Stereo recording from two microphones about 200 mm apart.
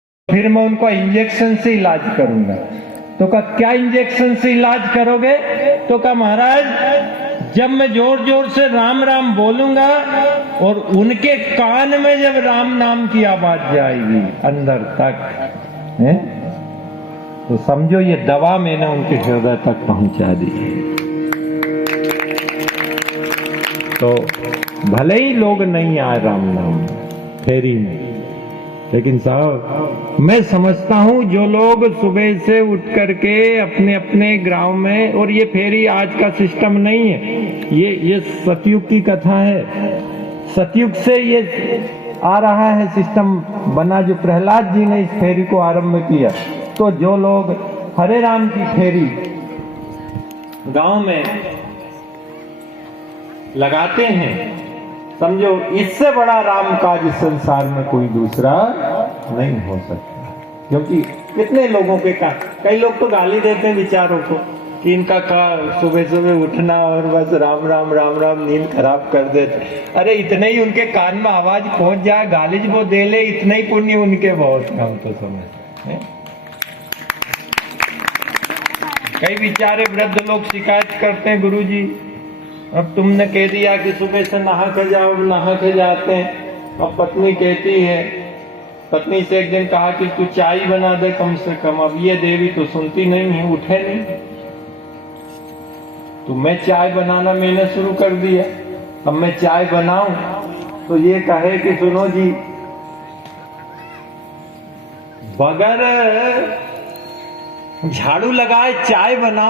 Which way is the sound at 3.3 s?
50° right (ahead or behind).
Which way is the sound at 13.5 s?
60° right (ahead or behind).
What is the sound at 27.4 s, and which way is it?
Speech, 25° right (ahead or behind).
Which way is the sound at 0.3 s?
45° right (ahead or behind).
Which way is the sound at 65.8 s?
55° right (ahead or behind).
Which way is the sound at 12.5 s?
80° right.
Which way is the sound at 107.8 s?
55° right (ahead or behind).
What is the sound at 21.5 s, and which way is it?
Music, 40° left (ahead or behind).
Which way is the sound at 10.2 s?
75° right (ahead or behind).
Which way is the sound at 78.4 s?
5° right (ahead or behind).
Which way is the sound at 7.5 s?
75° right (ahead or behind).